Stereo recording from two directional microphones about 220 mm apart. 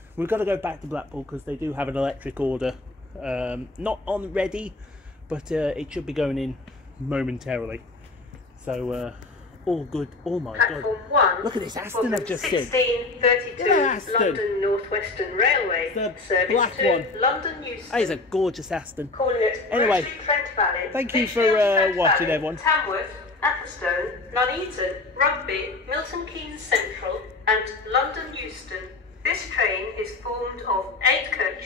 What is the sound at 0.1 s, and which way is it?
Speech, 10° right (ahead or behind).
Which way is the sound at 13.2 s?
35° left (ahead or behind).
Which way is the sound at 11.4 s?
20° right (ahead or behind).